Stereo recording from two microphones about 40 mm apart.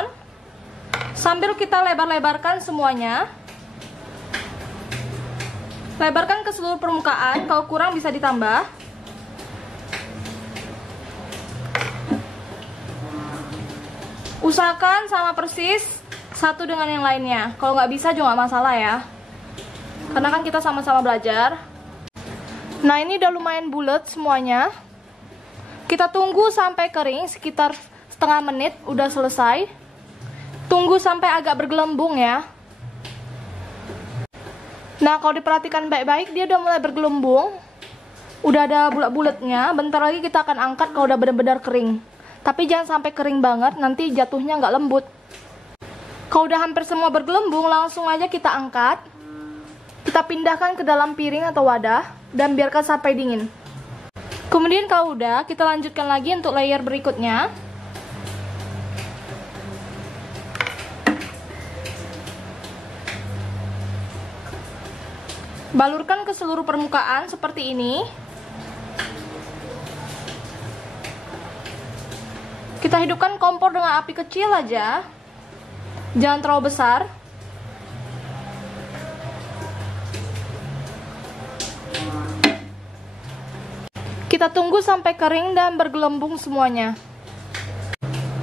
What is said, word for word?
Sambil kita lebar-lebarkan semuanya. Lebarkan ke seluruh permukaan, kalau kurang bisa ditambah. Usahakan sama persis satu dengan yang lainnya. Kalau nggak bisa juga nggak masalah ya, karena kan kita sama-sama belajar. Nah, ini udah lumayan bulat semuanya. Kita tunggu sampai kering, sekitar setengah menit udah selesai. Tunggu sampai agak bergelembung ya. Nah, kalau diperhatikan baik-baik, dia udah mulai bergelembung. Udah ada bulat-bulatnya. Bentar lagi kita akan angkat kalau udah benar-benar kering. Tapi jangan sampai kering banget, nanti jatuhnya nggak lembut. Kalau udah hampir semua bergelembung, langsung aja kita angkat. Kita pindahkan ke dalam piring atau wadah, dan biarkan sampai dingin. Kemudian kalau udah, kita lanjutkan lagi untuk layer berikutnya. Balurkan ke seluruh permukaan seperti ini. Kita hidupkan kompor dengan api kecil aja, jangan terlalu besar. Kita tunggu sampai kering dan bergelembung semuanya.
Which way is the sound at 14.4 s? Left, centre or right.
Left.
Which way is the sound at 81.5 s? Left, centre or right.
Centre.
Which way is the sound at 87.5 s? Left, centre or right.
Centre.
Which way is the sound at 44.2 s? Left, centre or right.
Left.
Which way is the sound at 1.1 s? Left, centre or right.
Left.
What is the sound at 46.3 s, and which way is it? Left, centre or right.
A woman's voice, left.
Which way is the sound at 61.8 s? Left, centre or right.
Centre.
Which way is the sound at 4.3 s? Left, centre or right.
Centre.